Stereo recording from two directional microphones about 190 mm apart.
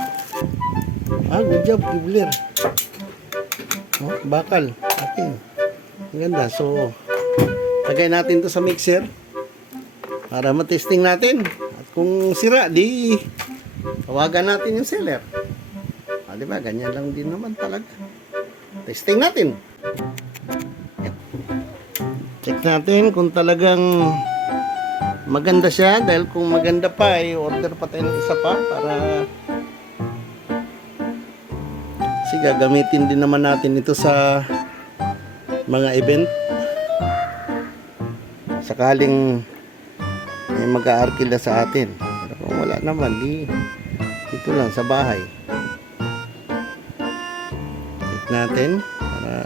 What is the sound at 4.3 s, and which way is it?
Speech, 35° right (ahead or behind).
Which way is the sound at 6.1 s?
40° right (ahead or behind).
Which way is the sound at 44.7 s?
20° right (ahead or behind).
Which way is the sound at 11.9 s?
40° right (ahead or behind).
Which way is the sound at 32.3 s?
25° right (ahead or behind).